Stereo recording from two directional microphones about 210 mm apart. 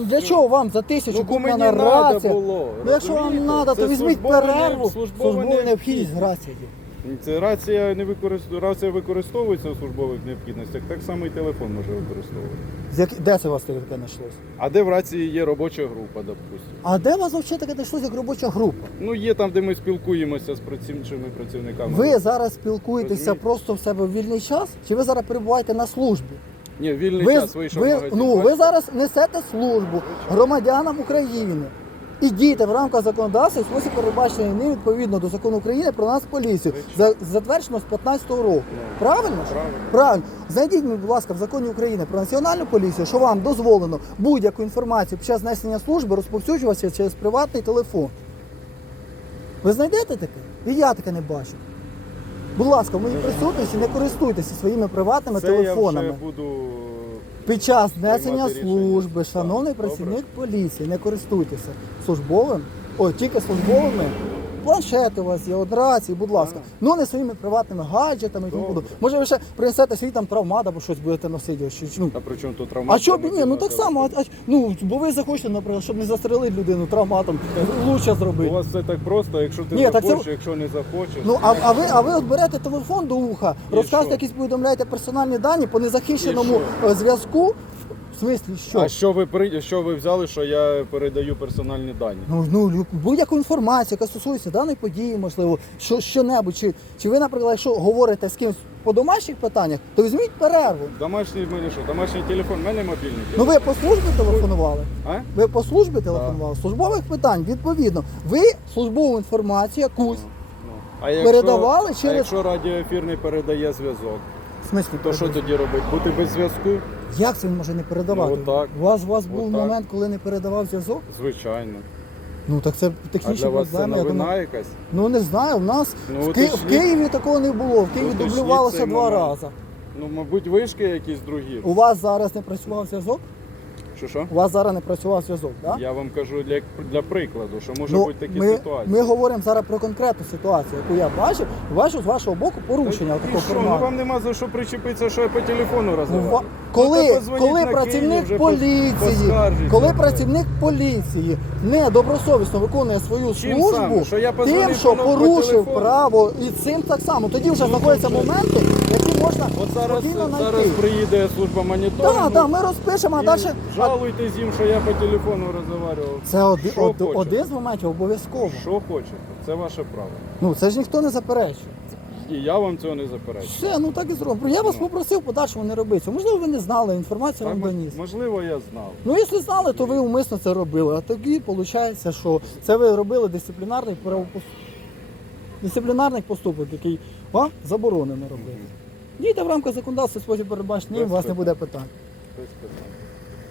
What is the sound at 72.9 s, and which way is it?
Speech, 30° left (ahead or behind).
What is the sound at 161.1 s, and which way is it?
Speech, centre (ahead or behind).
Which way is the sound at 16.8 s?
20° left (ahead or behind).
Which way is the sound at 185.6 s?
25° left (ahead or behind).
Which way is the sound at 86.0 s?
25° left (ahead or behind).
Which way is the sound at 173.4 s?
25° left (ahead or behind).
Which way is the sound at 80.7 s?
15° left (ahead or behind).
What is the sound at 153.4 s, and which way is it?
Speech, 15° left (ahead or behind).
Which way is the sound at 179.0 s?
25° left (ahead or behind).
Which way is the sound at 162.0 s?
20° left (ahead or behind).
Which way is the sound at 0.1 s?
30° left (ahead or behind).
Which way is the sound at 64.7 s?
30° left (ahead or behind).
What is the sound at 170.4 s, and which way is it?
Speech, 20° left (ahead or behind).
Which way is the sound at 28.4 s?
25° left (ahead or behind).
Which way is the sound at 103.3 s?
20° left (ahead or behind).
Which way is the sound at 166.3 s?
20° left (ahead or behind).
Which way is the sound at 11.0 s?
Centre (ahead or behind).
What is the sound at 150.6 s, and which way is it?
Speech, 25° left (ahead or behind).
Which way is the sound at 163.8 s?
5° left (ahead or behind).